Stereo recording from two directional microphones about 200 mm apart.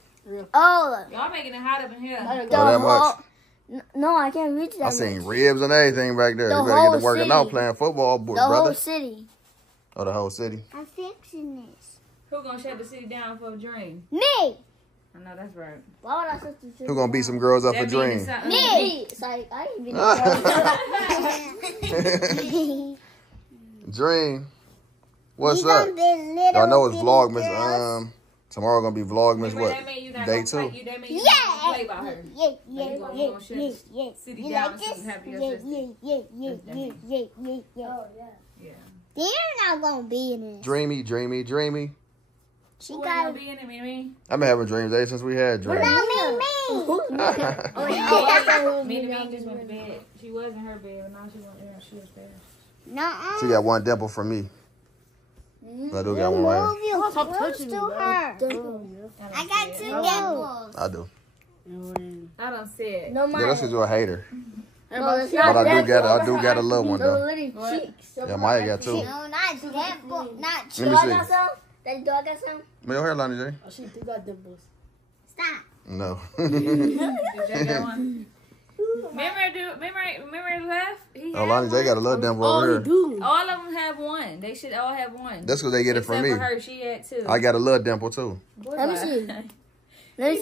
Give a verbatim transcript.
Oh. Y'all making it hot up in here. Not that much. No, I can't reach that I seen much. Ribs and everything back there. The you better get to working city. out playing football, the brother. The whole city. Oh, the whole city? I'm fixing this. Who gonna shut the city down for a dream? Me. I know that's right. Why would I shut the city Who gonna beat some girls up that for dream? Me. It's like, I ain't beating girls. Dream. What's up? I know it's Vlogmas. Um, tomorrow gonna be Vlogmas. What? Day two. You, that mean you yeah. Play about her. Yeah, yeah, yeah, yeah, yeah, yeah. City you down like this? Yeah, yeah, yeah, yeah, yeah, yeah, yeah, yeah. Oh yeah. Yeah. They're not gonna be in it. Dreamy, dreamy, dreamy. She Who got to be in it, Mimi. I've been having dreams ever since we had dreams. What about me? Oh yeah. Me and just went to bed. She was in her bed, but now she went there. She was there. Nuh-uh. She got one dimple from me. Mm-hmm. I do got one right here. You stop touching me, her. I got two dimples. I do. I don't see it. No, yeah, that's because you're a hater. No, but I do got a, I do got a little one though. Yeah, Maya got two. No, not dimple, not cheeks. Let me see. That dog got some. Make your hair, Lonnie J. Oh, she do got dimples. Stop. No. Did Jay got one? Remember, do remember, remember left? He oh, Lonnie J got a little dimple over here. Do. All of them have one. They should all have one. That's because they get it from me. Except for her, she had two. I got a little dimple too. Let me see. Let me see.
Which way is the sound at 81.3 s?
15° left (ahead or behind).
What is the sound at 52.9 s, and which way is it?
Speech, centre (ahead or behind).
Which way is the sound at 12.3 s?
30° right (ahead or behind).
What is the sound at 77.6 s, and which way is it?
Speech, 15° left (ahead or behind).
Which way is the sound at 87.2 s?
10° left (ahead or behind).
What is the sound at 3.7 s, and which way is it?
A woman's voice, centre (ahead or behind).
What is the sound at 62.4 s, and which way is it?
Speech, 20° right (ahead or behind).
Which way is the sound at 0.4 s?
Centre (ahead or behind).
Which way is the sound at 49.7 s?
30° right (ahead or behind).